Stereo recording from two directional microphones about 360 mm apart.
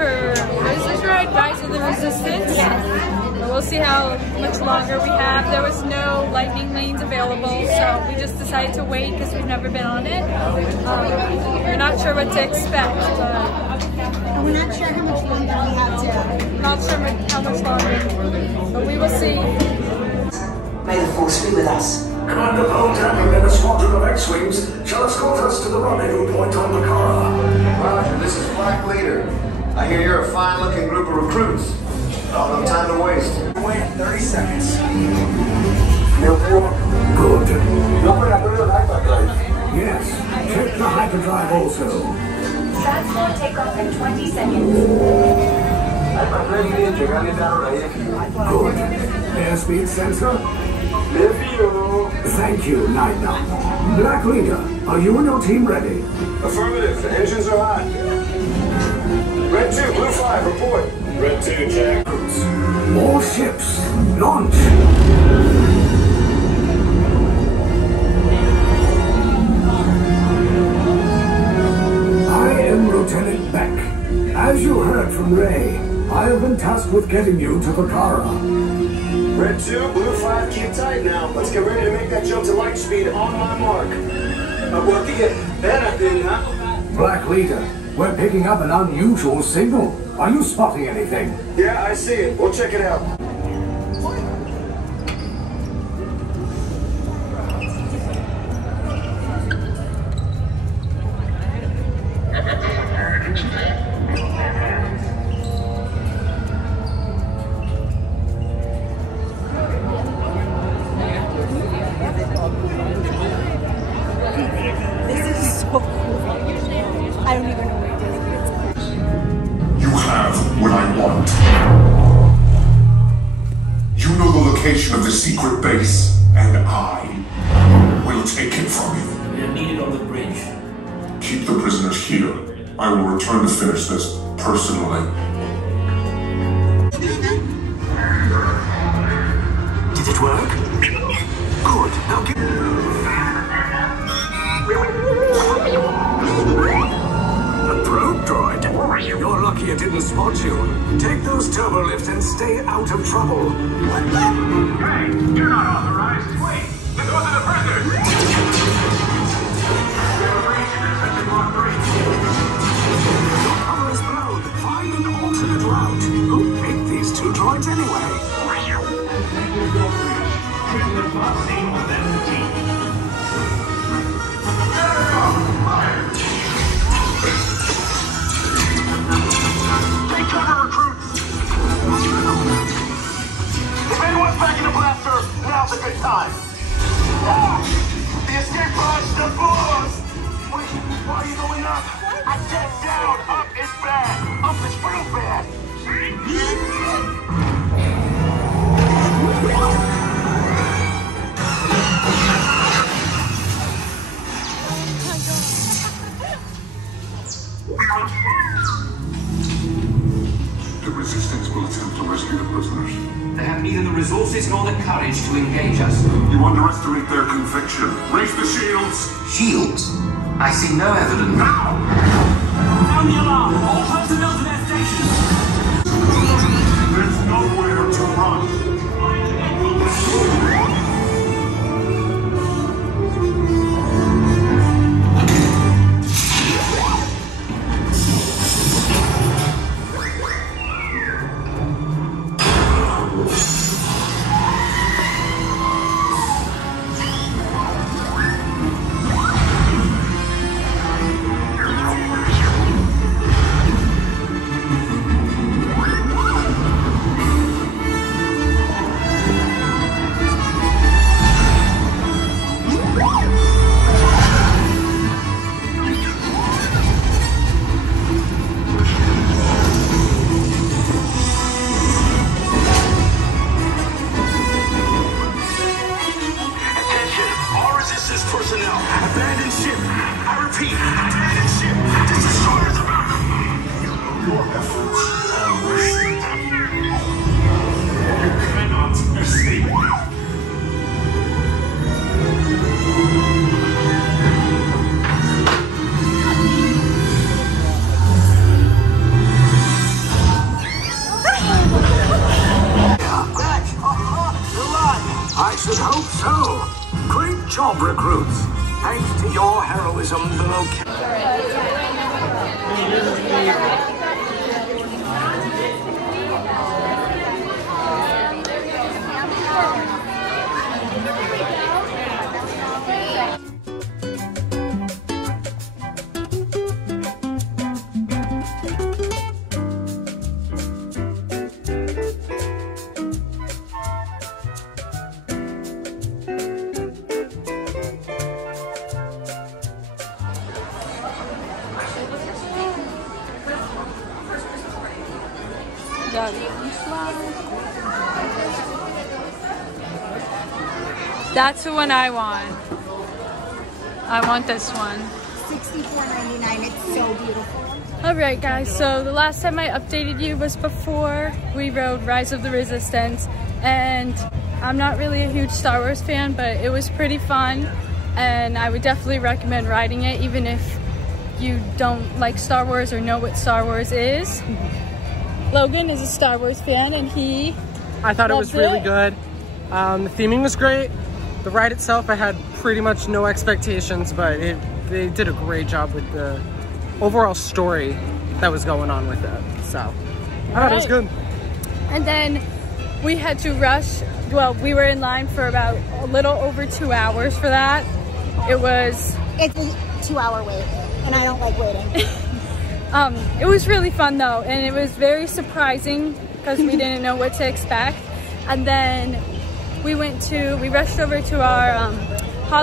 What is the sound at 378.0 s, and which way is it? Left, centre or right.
Speech, centre.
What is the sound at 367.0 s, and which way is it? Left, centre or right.
Speech, centre.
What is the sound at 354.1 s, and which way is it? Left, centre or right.
A woman's voice, centre.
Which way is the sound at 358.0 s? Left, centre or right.
Centre.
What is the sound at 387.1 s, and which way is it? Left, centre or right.
Speech, centre.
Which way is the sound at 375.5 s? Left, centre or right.
Centre.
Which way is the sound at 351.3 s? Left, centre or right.
Centre.